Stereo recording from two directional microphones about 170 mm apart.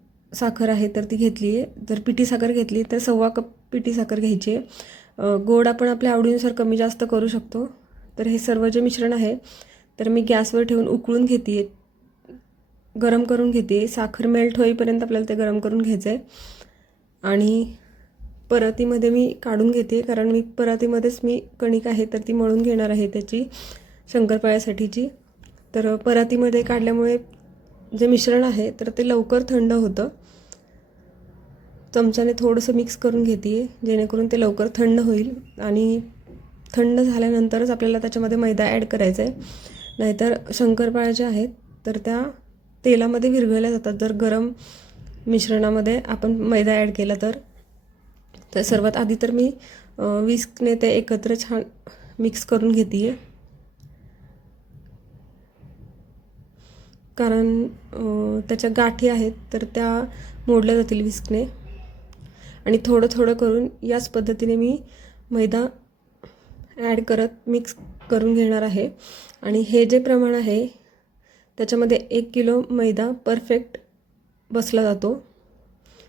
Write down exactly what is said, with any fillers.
साखर आहे तर ती घेतली आहे. जर पिठी साखर घेतली तर सव्वा कप पिठी साखर घ्यायची आहे. गोड आपण आपल्या आवडीनुसार कमी जास्त करू शकतो. तर हे सर्व जे मिश्रण आहे तर मी गॅसवर ठेवून उकळून घेते आहे, गरम करून घेते आहे. साखर मेल्ट होईपर्यंत आपल्याला ते गरम करून घ्यायचं आहे. आणि परातीमध्ये मी काढून घेते, कारण मी परातीमध्येच मी कणिक आहे तर ती मळून घेणार आहे त्याची शंकरपाळ्यासाठीची. तर परातीमध्ये काढल्यामुळे जे मिश्रण आहे तर ते लवकर थंड होतं. चमच्याने थोडंसं मिक्स करून घेते आहे जेणेकरून ते लवकर थंड होईल. आणि थंड झाल्यानंतरच आपल्याला त्याच्यामध्ये मैदा ॲड करायचा आहे, नाहीतर शंकरपाळ्या ज्या आहेत तर त्या तेलामध्ये विरघळल्या जातात जर गरम मिश्रणामध्ये आपण मैदा ॲड केला तर. तर सर्वात आधी तर मी विस्कने ते एकत्र छान मिक्स करून घेते आहे, कारण त्याच्या गाठी आहेत तर त्या मोडल्या जातील विस्कने. आणि थोडं थोडं करून याच पद्धतीने मी मैदा ॲड करत मिक्स करून घेणार आहे. आणि हे जे प्रमाण आहे त्याच्यामध्ये एक किलो मैदा परफेक्ट बसला जातो.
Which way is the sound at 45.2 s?
15° right (ahead or behind).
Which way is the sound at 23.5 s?
Centre (ahead or behind).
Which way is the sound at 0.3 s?
20° right (ahead or behind).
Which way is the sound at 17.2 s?
15° right (ahead or behind).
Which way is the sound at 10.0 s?
15° right (ahead or behind).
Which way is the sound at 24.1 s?
15° right (ahead or behind).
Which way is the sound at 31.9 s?
20° right (ahead or behind).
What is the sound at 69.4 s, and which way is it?
Speech, 20° right (ahead or behind).